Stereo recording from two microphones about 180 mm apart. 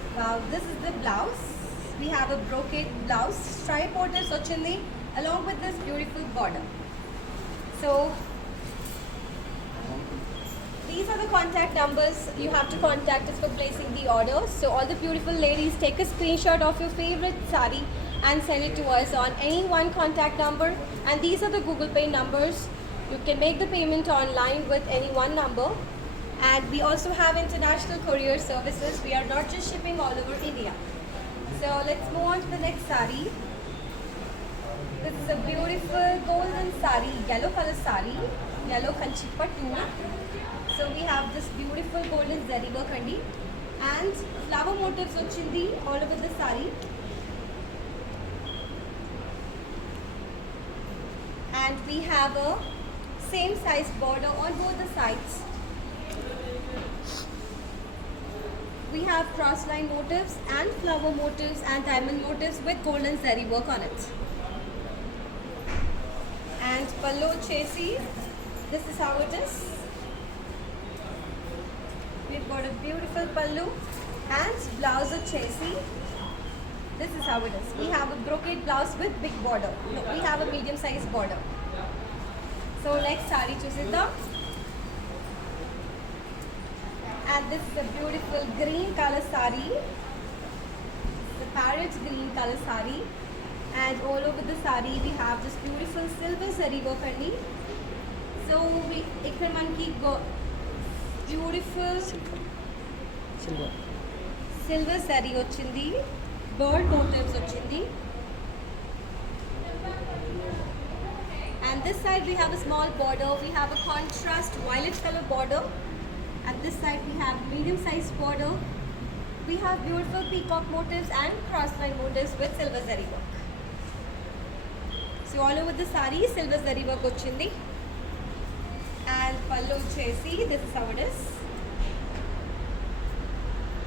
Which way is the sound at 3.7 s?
20° left (ahead or behind).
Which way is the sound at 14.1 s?
25° left (ahead or behind).